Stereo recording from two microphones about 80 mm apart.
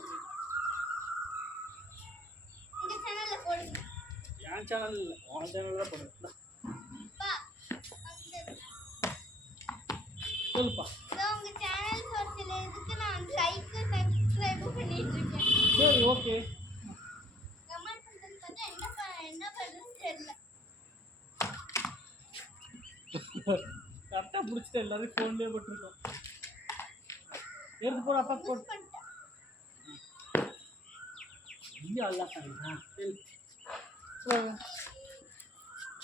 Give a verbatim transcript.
என் channel உன் channel தான் போடுங்க சொல்லுப்பா. உங்க சேனல் சோர்ஸ்ல இருக்கு, நான் லைக் சப்ஸ்கிரைப் பண்ணிட்டு இருக்கேன். சரி ஓகே. கமெண்ட் பண்றது பார்த்தா என்ன என்ன பண்றதுன்னு தெரியல. கரெக்டா புடிச்சிட்டு எல்லாரும் ஃபோன்லயே போட்டுருக்கோம். எடுத்து போற அப்பா போட் பண்ணிட்டேன். இது அல்லாஹ் தானா. சரி.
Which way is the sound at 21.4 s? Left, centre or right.
Left.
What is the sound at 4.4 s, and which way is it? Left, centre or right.
Speech, right.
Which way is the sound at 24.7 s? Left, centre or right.
Right.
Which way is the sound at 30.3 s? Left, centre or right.
Centre.